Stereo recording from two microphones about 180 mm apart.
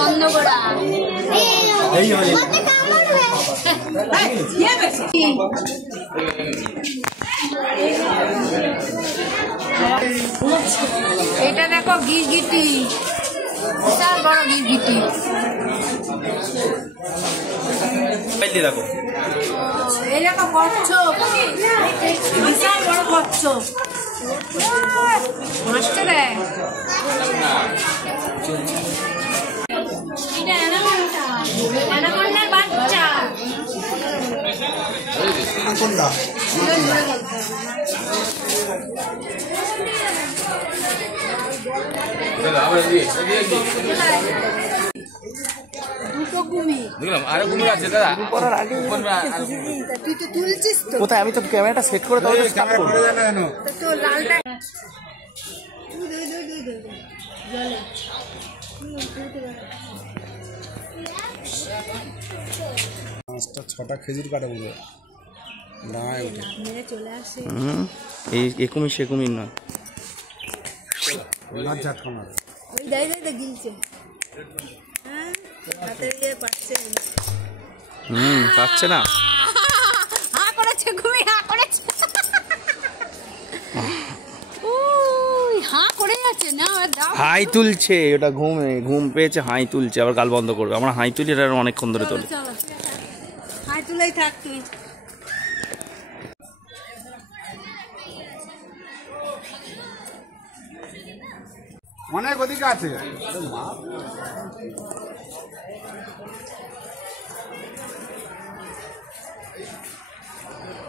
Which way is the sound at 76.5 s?
70° left (ahead or behind).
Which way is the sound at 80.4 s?
20° right (ahead or behind).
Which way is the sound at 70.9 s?
Centre (ahead or behind).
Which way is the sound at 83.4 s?
20° right (ahead or behind).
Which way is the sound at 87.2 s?
5° right (ahead or behind).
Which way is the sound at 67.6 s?
5° left (ahead or behind).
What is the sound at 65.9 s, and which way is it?
Speech, 55° left (ahead or behind).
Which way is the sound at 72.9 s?
20° right (ahead or behind).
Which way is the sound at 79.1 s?
30° right (ahead or behind).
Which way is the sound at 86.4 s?
25° right (ahead or behind).